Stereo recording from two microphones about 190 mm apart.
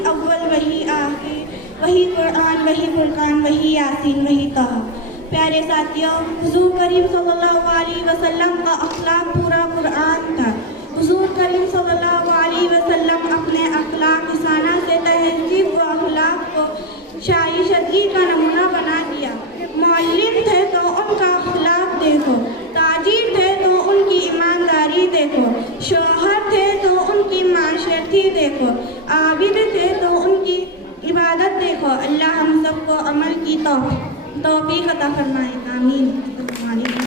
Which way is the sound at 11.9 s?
55° left (ahead or behind).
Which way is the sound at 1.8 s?
40° left (ahead or behind).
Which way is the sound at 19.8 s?
55° left (ahead or behind).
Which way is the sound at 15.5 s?
55° left (ahead or behind).